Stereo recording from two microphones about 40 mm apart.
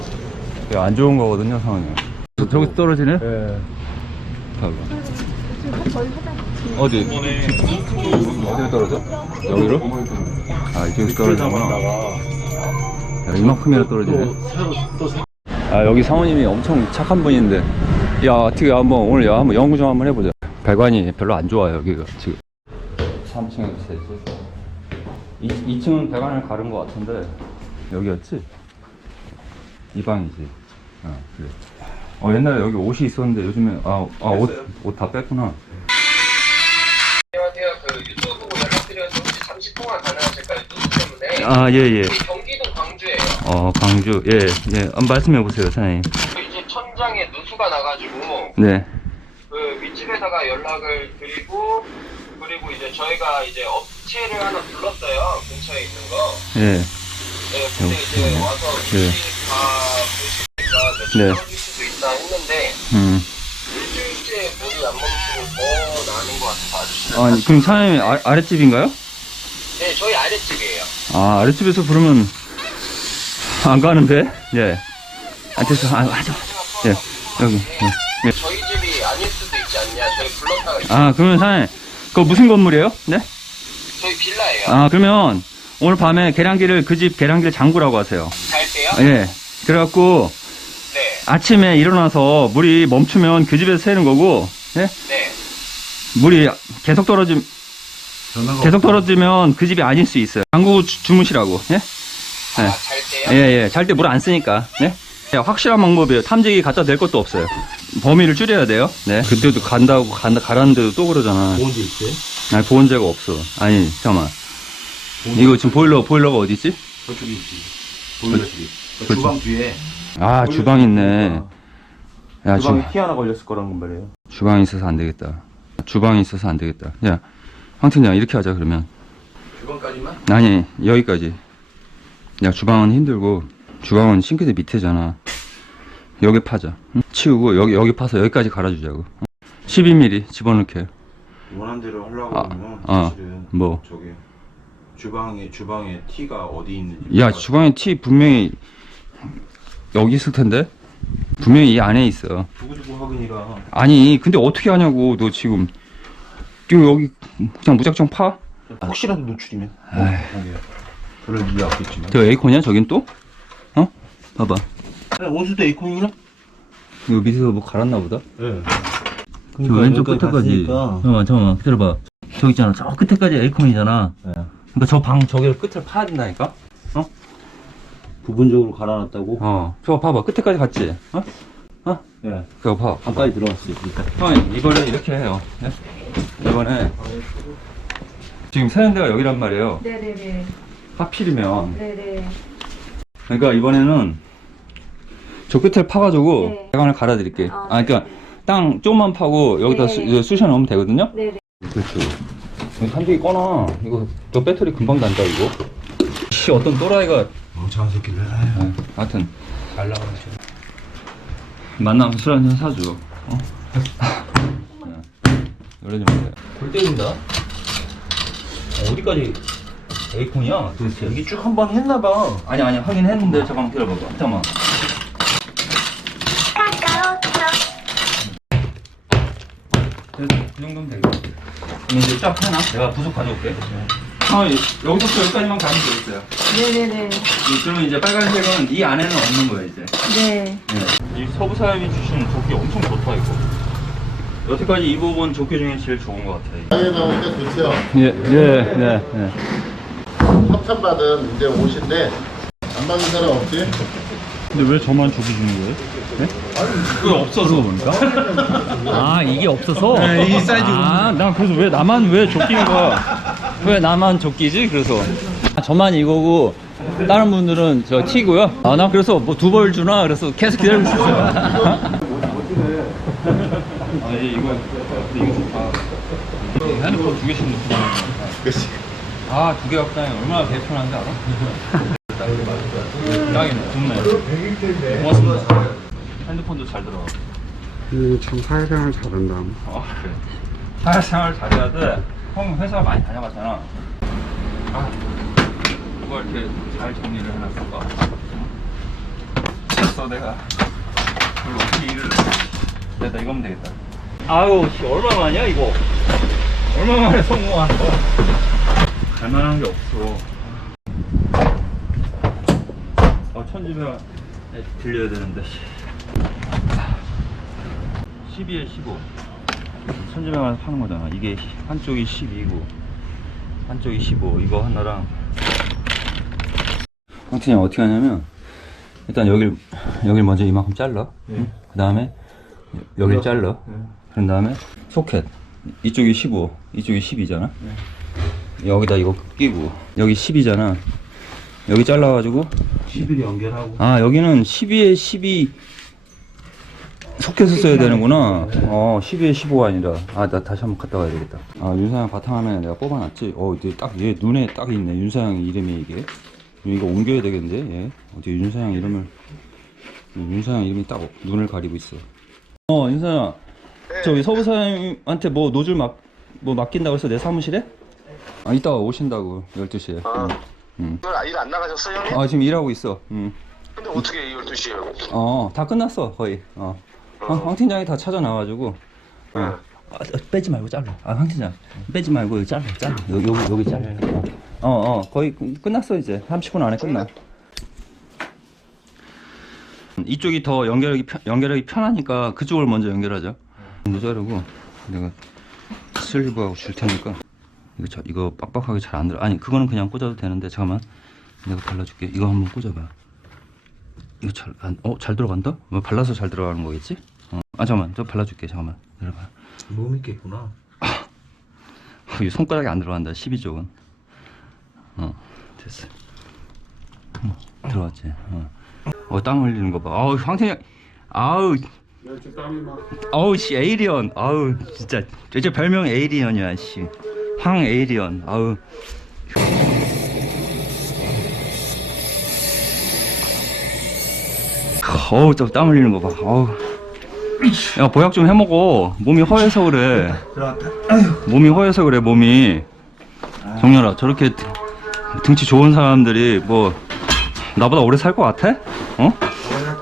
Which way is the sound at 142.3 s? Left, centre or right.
Centre.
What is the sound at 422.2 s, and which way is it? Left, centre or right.
Speech, left.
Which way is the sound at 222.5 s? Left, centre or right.
Centre.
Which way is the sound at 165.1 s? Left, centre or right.
Left.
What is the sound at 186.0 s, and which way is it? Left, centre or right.
Vehicle, left.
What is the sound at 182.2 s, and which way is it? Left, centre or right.
Speech, left.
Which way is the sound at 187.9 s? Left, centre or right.
Centre.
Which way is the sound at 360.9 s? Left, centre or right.
Left.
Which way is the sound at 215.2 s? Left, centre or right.
Centre.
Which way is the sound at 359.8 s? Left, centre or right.
Centre.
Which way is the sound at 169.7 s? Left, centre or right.
Left.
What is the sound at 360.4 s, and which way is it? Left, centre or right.
Speech, left.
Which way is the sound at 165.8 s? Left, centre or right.
Left.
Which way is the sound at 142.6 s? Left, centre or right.
Left.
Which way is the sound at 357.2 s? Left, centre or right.
Left.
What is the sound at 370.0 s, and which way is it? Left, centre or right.
Speech, centre.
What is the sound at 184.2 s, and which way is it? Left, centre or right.
Speech, left.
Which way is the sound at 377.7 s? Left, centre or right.
Left.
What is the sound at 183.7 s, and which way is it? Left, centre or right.
Speech, centre.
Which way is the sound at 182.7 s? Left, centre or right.
Centre.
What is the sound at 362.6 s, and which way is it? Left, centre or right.
Speech, centre.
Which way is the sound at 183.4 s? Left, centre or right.
Left.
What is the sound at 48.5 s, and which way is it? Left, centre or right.
Speech, centre.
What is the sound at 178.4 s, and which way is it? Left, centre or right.
Speech, left.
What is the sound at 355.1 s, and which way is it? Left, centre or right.
Speech, left.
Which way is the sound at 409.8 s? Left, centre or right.
Left.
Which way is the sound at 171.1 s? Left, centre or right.
Left.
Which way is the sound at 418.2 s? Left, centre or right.
Centre.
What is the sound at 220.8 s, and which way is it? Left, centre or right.
Speech, left.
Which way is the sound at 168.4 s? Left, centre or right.
Left.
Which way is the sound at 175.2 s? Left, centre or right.
Centre.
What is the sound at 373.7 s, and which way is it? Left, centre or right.
Speech, centre.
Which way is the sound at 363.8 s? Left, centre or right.
Centre.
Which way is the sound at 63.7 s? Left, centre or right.
Centre.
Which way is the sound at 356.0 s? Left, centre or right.
Left.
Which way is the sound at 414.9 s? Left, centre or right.
Centre.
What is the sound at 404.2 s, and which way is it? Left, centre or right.
Speech, centre.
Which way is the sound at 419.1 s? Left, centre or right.
Centre.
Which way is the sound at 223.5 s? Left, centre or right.
Left.